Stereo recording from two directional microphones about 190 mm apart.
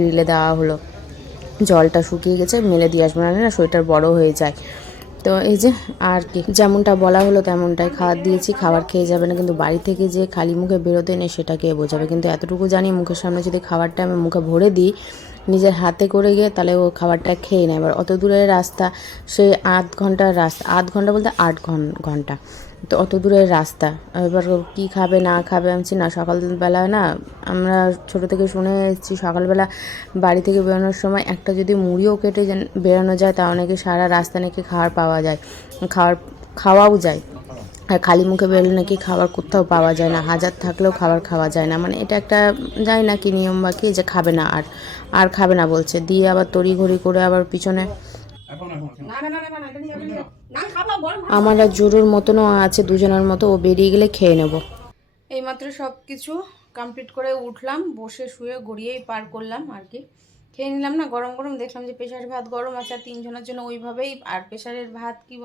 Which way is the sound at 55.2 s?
Centre (ahead or behind).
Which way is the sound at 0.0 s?
20° left (ahead or behind).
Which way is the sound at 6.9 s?
30° left (ahead or behind).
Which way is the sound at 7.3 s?
20° left (ahead or behind).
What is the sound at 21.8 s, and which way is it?
A woman's voice, 15° left (ahead or behind).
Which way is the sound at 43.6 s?
20° left (ahead or behind).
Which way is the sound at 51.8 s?
30° left (ahead or behind).